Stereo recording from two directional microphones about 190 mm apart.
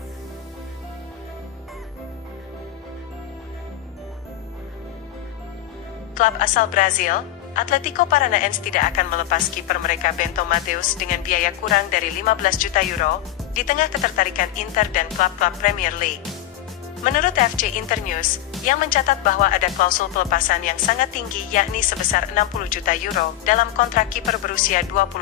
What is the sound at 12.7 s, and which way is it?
Speech, 45° left (ahead or behind).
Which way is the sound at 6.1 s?
45° left (ahead or behind).